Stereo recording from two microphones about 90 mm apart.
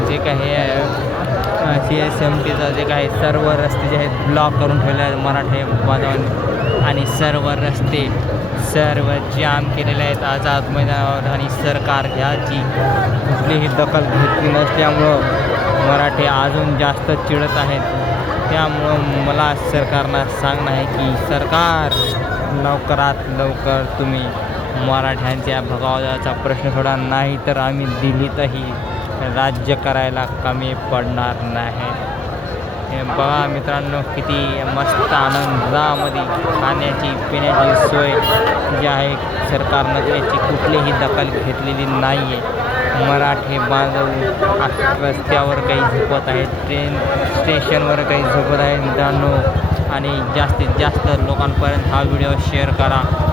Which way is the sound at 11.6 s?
5° left (ahead or behind).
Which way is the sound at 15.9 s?
20° left (ahead or behind).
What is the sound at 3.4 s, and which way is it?
Speech, 20° left (ahead or behind).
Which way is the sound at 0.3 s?
10° left (ahead or behind).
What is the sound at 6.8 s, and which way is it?
Speech, 10° left (ahead or behind).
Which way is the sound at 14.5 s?
25° left (ahead or behind).